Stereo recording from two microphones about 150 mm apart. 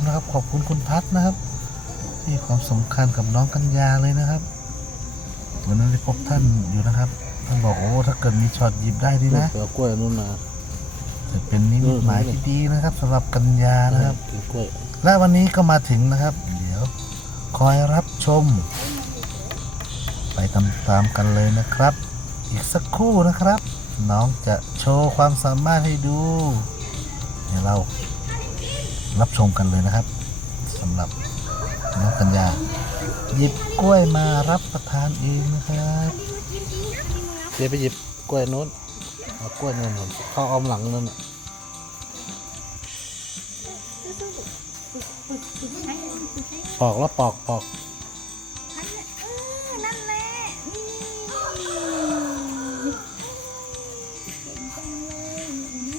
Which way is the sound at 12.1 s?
15° right (ahead or behind).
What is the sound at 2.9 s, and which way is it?
Speech, 10° right (ahead or behind).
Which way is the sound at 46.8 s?
10° right (ahead or behind).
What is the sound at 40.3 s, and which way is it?
Speech, 30° right (ahead or behind).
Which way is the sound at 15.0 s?
20° right (ahead or behind).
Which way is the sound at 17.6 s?
20° right (ahead or behind).